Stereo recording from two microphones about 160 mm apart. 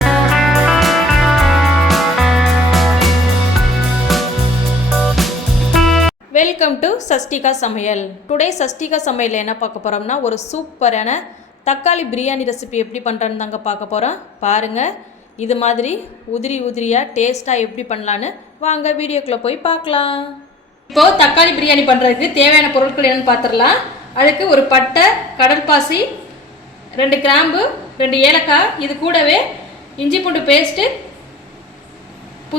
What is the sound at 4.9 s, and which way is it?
Music, centre (ahead or behind).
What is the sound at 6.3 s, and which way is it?
A woman's voice, 50° left (ahead or behind).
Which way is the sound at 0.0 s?
Centre (ahead or behind).